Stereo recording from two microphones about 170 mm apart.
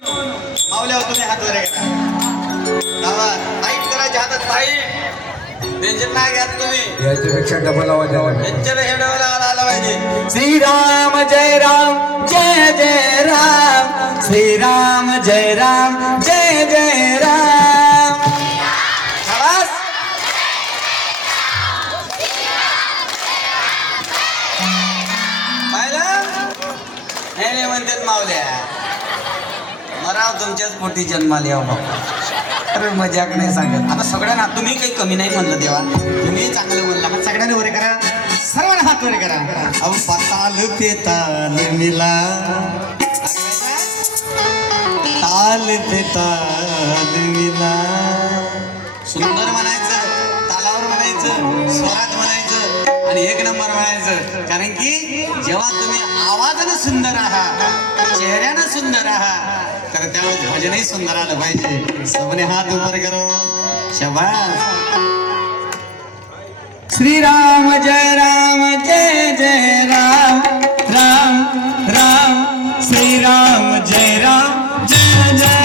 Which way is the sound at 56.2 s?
50° right (ahead or behind).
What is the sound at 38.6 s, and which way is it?
Music, 45° right (ahead or behind).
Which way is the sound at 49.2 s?
50° right (ahead or behind).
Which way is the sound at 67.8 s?
40° right (ahead or behind).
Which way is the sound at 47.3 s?
50° right (ahead or behind).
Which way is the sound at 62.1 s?
50° right (ahead or behind).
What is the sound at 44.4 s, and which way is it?
Music, 50° right (ahead or behind).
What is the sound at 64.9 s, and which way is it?
Music, 50° right (ahead or behind).